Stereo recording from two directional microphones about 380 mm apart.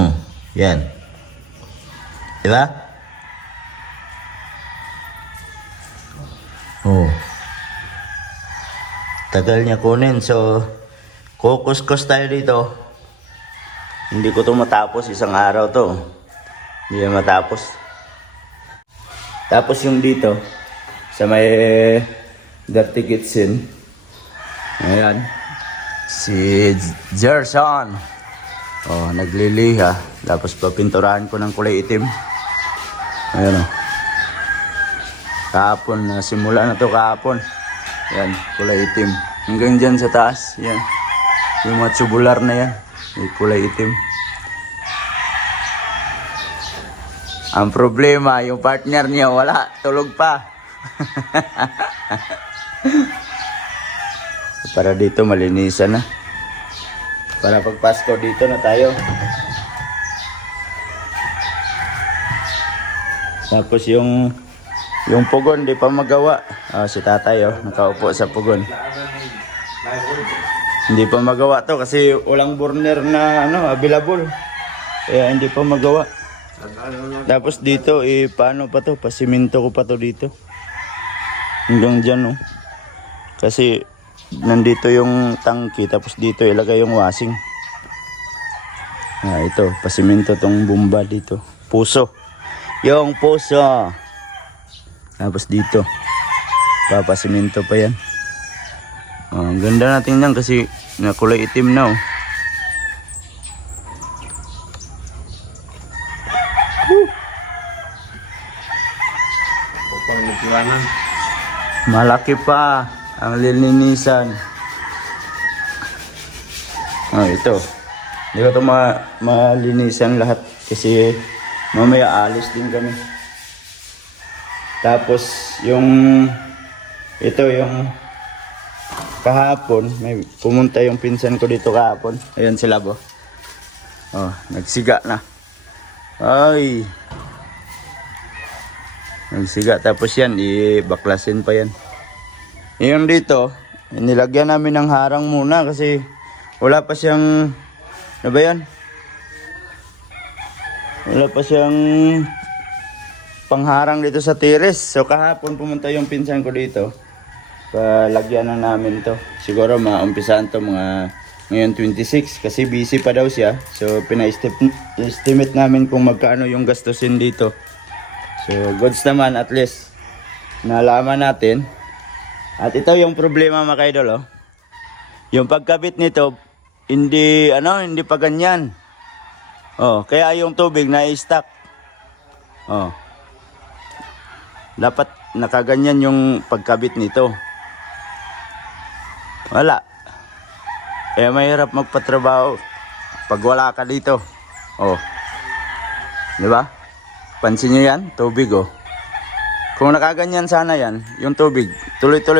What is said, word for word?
Yan. Diba? Oh. Tagal niya kunin. So, kukuskus tayo dito. Hindi ko to matapos. Isang araw to. Hindi na matapos. Tapos yung dito, sa may dirty kitchen. Ayan. Si Gerson. Oh, nagliliha. Tapos papinturahan ko ng kulay itim. Ayan o. Kahapon, simula na to kahapon. Ayan, kulay itim. Hanggang dyan sa taas. Ayan. Yung mga tubular na yan. May kulay itim. Ang problema, yung partner niya wala. Tulog pa. Para dito malinisan na. Para pag Pasko dito na tayo. Tapos yung yung pugon di pa magawa. Ah, si tatay oh, nakaupo sa pugon. Hindi pa magawa to kasi walang burner na ano available. Kaya hindi pa magawa. Tapos dito eh paano pa to? Pasiminto ko pa to dito. Hanggang dyan oh. Kasi nandito yung tangki tapos dito ilagay yung washing. Ah, ito, pasiminto tong bumba dito. Puso. Yung puso. Tapos dito papasiminto pa yan. Oh, ang ganda natin yan kasi nakulay itim na oh. Woo! Malaki pa ang lilinisan. Oh, ito. Hindi ko ito ma malinisan lahat kasi mamaya alis din kami. Tapos yung ito yung kahapon, may pumunta yung pinsan ko dito kahapon. Ayan sila bo. Oh, nagsiga na. Ay. Nagsiga tapos yan i-baklasin pa yan. Yung dito, nilagyan namin ng harang muna kasi wala pa siyang, ano ba yan? Wala pa siyang pangharang dito sa tiris. So kahapon pumunta yung pinsan ko dito. Palagyan na namin to. Siguro maumpisahan to mga ngayon twenty-six kasi busy pa daw siya. So pina-estimate namin kung magkano yung gastusin dito. So goods naman at least nalaman natin. At ito yung problema mga kaidol oh. Yung pagkabit nito hindi ano, hindi pa ganyan. Oh, kaya yung tubig na-stuck. Oh. Dapat nakaganyan yung pagkabit nito. Wala. Eh mahirap magpatrabaho pag wala ka dito. Oh. 'Di ba? Pansin niyo 'yan, tubig oh. Kung nakaganyan sana yan, yung tubig, tuloy-tuloy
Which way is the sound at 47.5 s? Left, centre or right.
Centre.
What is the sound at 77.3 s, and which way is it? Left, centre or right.
A man's voice, centre.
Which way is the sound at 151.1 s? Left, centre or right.
Centre.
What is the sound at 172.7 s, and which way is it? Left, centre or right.
A man's voice, centre.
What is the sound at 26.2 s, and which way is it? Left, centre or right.
Speech, centre.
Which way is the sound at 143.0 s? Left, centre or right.
Centre.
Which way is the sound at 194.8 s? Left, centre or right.
Centre.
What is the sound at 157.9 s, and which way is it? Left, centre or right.
Speech, centre.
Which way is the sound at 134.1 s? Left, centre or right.
Centre.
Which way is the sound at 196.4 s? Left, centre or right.
Centre.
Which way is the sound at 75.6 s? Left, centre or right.
Centre.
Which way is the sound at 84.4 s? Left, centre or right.
Centre.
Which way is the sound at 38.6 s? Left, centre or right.
Centre.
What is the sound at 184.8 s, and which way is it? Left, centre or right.
Speech, centre.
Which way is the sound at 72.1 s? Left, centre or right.
Centre.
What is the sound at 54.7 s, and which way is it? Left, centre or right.
Speech, centre.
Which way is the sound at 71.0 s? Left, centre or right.
Centre.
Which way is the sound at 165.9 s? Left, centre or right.
Centre.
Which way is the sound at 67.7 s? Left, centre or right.
Centre.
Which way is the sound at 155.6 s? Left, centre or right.
Centre.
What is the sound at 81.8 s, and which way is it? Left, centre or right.
Speech, centre.